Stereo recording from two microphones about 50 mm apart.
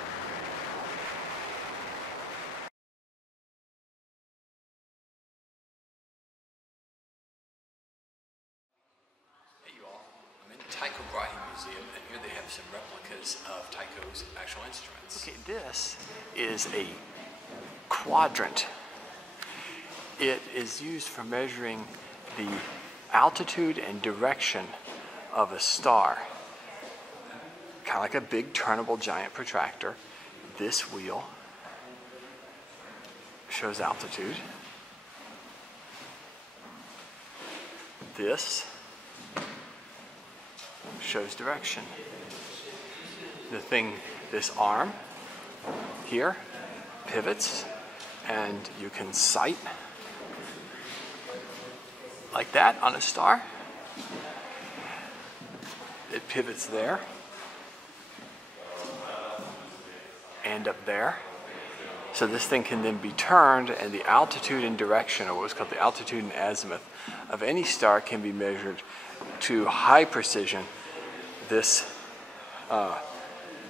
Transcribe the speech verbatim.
Tycho Brahe Museum, and here they have some replicas of Tycho's actual instruments. Okay, this is a quadrant. It is used for measuring the altitude and direction of a star. Kind of like a big turnable giant protractor. This wheel shows altitude. This shows direction. The thing, this arm here pivots, and you can sight like that on a star. It pivots there and up there. So this thing can then be turned, and the altitude and direction, or what's called the altitude and azimuth of any star, can be measured to high precision. This uh,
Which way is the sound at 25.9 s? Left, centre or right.
Centre.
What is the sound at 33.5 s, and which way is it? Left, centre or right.
Speech, centre.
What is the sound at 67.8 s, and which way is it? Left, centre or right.
Speech, centre.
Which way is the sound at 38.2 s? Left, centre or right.
Centre.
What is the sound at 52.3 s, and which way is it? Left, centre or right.
Speech, left.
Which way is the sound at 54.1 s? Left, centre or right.
Centre.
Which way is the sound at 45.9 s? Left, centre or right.
Centre.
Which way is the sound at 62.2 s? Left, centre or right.
Centre.